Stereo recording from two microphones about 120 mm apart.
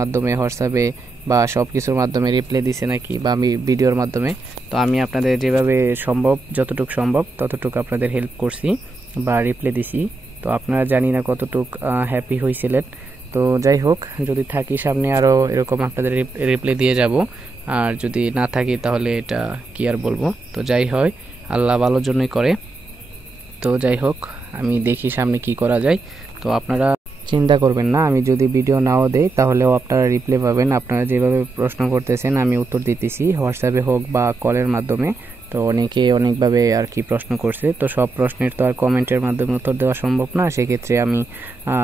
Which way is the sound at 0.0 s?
25° right (ahead or behind).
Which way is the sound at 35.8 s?
40° right (ahead or behind).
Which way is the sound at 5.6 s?
20° right (ahead or behind).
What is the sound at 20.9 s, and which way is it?
Speech, 10° right (ahead or behind).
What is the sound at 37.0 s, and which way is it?
Speech, 15° right (ahead or behind).